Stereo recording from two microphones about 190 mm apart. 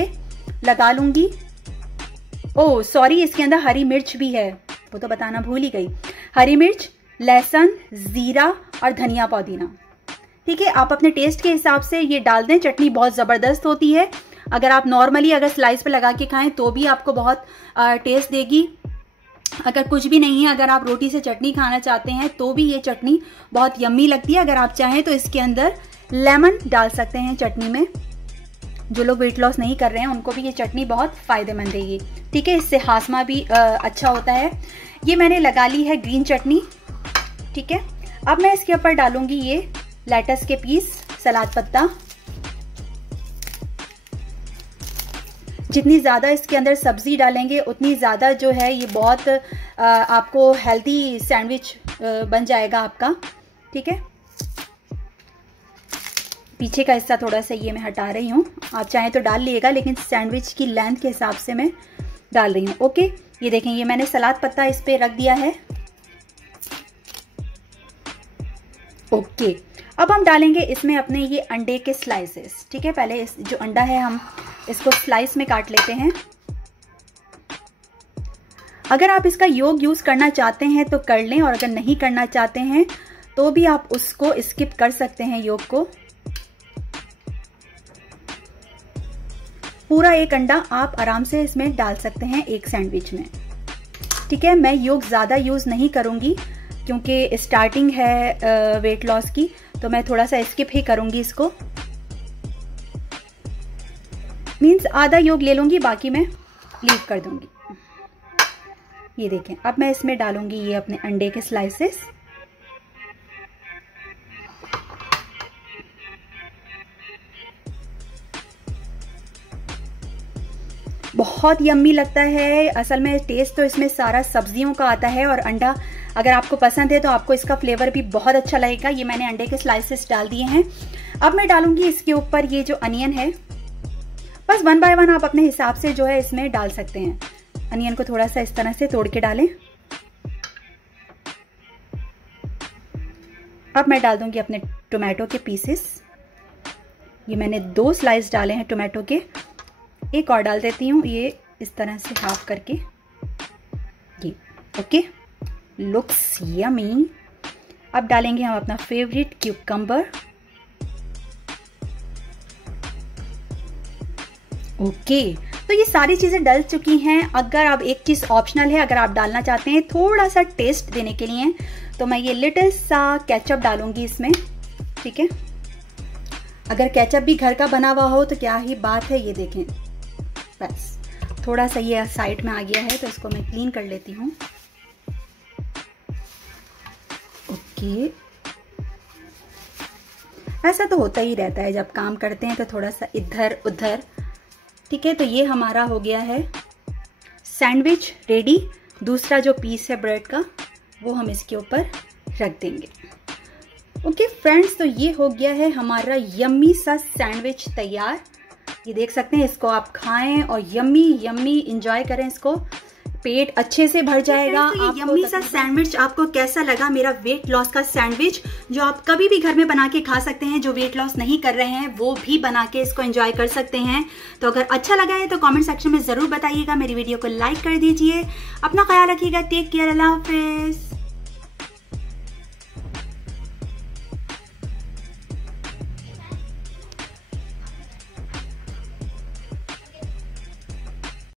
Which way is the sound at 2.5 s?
10° right (ahead or behind).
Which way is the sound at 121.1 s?
15° right (ahead or behind).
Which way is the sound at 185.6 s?
5° right (ahead or behind).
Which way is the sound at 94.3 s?
10° right (ahead or behind).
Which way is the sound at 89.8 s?
15° right (ahead or behind).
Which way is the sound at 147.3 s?
5° right (ahead or behind).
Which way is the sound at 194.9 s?
30° right (ahead or behind).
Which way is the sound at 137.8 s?
10° right (ahead or behind).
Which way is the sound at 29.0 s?
15° right (ahead or behind).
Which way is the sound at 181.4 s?
5° right (ahead or behind).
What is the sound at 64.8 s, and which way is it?
Speech, 20° right (ahead or behind).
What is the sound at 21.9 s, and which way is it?
A woman's voice, 25° right (ahead or behind).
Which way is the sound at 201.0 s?
35° right (ahead or behind).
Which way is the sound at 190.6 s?
15° right (ahead or behind).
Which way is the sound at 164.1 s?
Centre (ahead or behind).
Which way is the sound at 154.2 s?
5° right (ahead or behind).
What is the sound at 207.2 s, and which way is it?
Speech, 5° right (ahead or behind).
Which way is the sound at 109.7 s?
10° right (ahead or behind).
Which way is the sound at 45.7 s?
15° right (ahead or behind).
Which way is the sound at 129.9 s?
30° right (ahead or behind).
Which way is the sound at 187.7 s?
20° right (ahead or behind).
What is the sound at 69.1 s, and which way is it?
A woman's voice, 10° right (ahead or behind).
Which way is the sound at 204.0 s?
20° right (ahead or behind).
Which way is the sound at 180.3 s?
Centre (ahead or behind).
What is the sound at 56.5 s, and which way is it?
A woman's voice, 5° right (ahead or behind).